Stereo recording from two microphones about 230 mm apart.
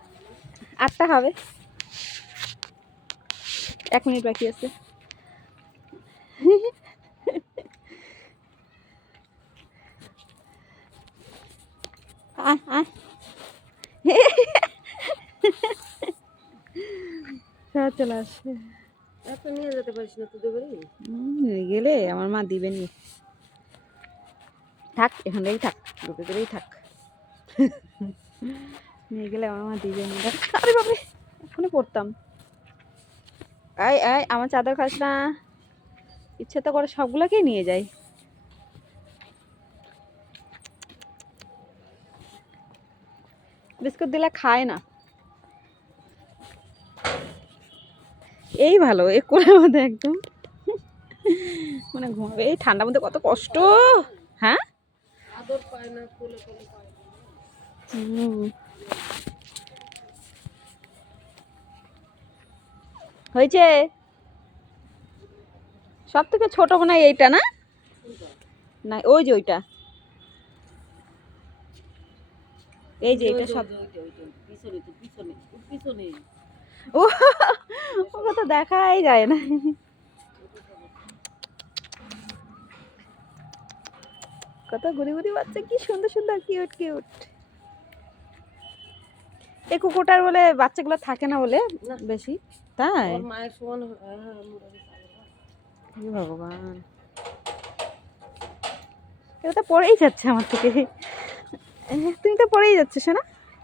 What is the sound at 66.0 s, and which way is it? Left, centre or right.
A woman's voice, centre.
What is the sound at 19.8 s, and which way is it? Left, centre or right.
Speech, centre.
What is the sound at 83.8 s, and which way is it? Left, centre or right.
Vehicle, centre.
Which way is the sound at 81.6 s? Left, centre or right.
Centre.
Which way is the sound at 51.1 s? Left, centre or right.
Centre.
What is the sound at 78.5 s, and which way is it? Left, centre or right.
A woman's voice, left.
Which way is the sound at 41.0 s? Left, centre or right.
Centre.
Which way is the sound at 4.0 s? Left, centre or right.
Left.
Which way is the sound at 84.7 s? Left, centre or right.
Centre.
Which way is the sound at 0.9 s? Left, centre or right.
Centre.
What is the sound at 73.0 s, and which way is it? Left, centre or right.
A woman's voice, left.